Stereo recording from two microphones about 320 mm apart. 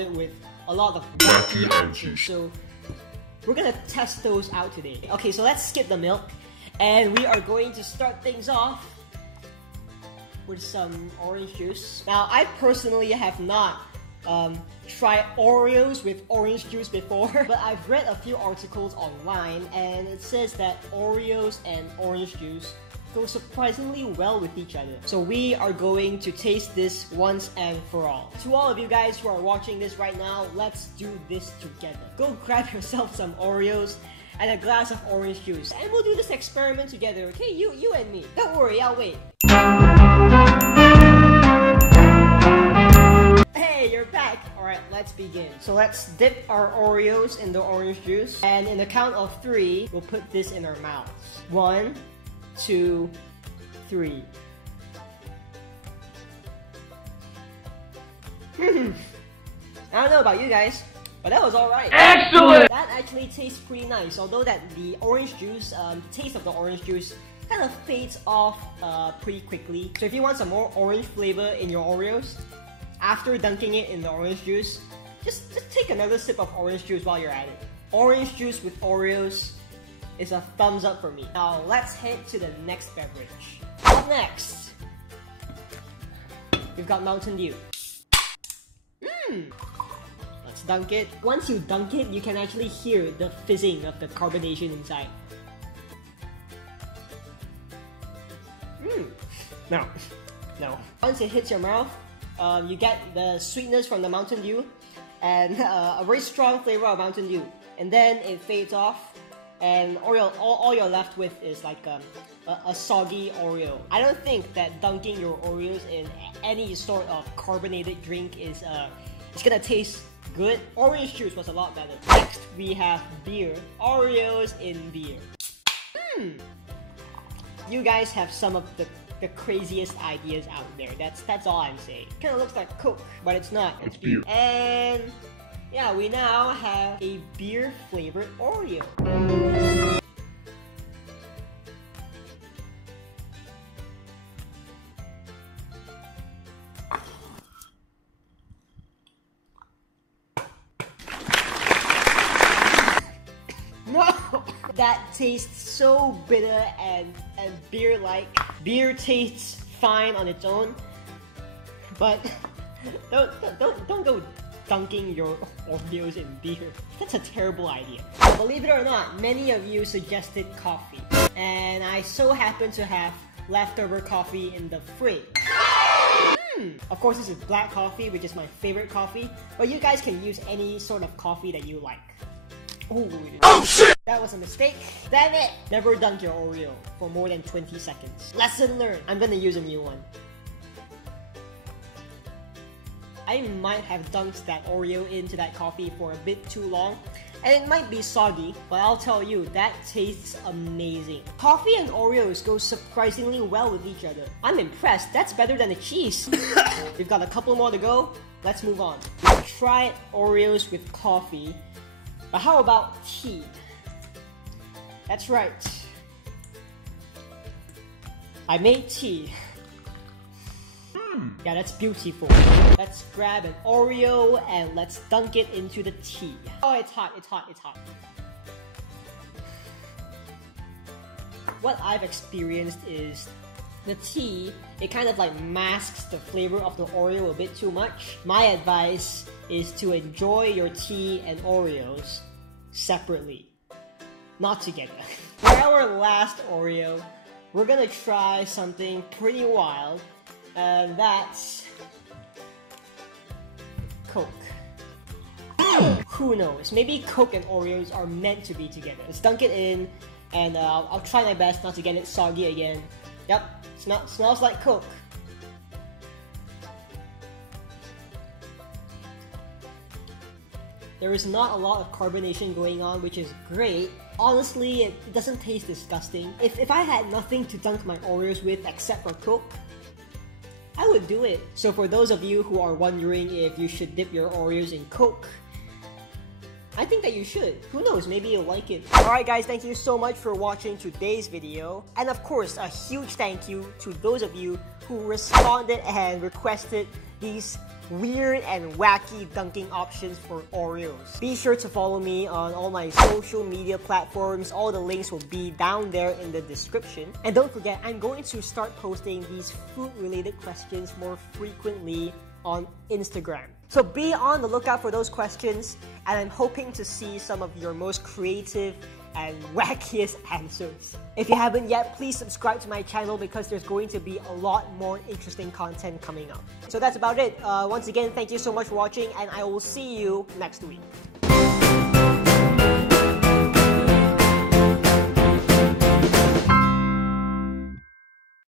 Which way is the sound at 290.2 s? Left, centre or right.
Centre.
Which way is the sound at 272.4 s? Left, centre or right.
Right.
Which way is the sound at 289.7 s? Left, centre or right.
Centre.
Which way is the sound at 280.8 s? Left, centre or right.
Right.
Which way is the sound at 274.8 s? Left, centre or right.
Right.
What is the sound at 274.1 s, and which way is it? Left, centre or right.
Speech, right.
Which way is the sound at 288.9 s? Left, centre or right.
Centre.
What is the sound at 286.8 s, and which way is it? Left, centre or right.
Speech, right.